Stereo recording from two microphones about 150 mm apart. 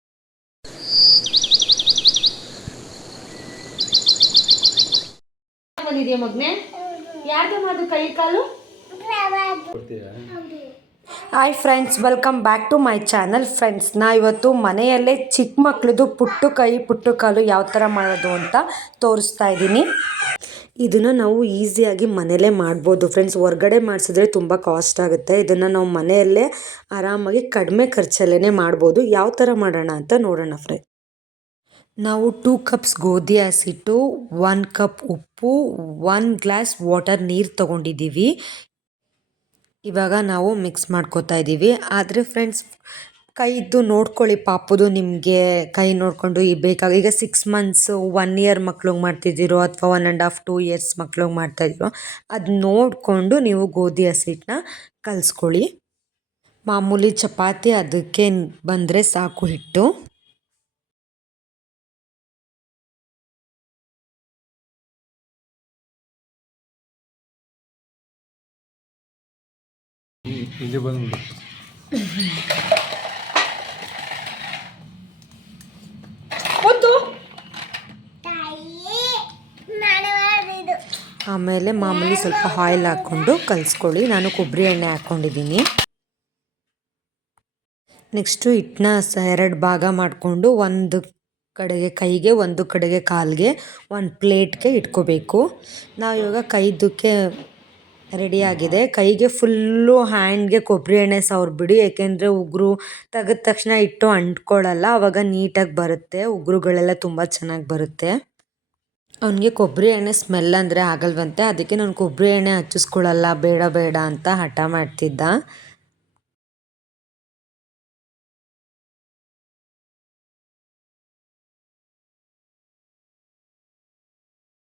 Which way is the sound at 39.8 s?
25° right (ahead or behind).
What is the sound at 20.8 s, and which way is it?
Speech, 25° right (ahead or behind).